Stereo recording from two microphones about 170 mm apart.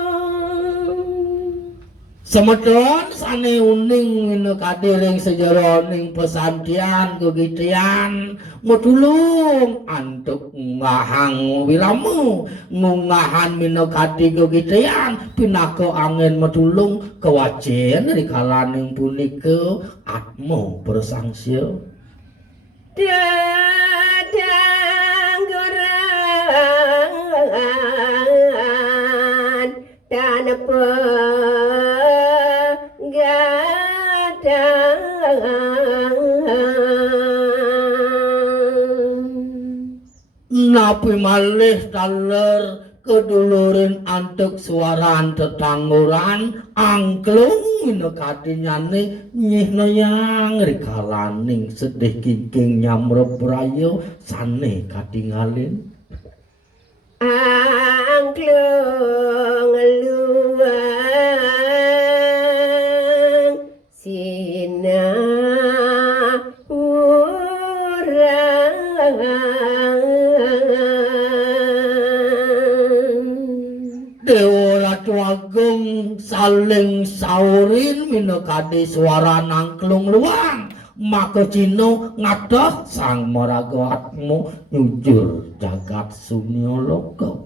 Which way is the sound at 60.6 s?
40° left (ahead or behind).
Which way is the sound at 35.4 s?
40° left (ahead or behind).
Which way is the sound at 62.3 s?
40° left (ahead or behind).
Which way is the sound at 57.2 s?
40° left (ahead or behind).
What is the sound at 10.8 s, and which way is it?
Speech, 40° left (ahead or behind).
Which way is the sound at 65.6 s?
40° left (ahead or behind).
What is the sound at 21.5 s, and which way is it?
Speech, 30° left (ahead or behind).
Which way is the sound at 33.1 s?
45° left (ahead or behind).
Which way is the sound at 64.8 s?
40° left (ahead or behind).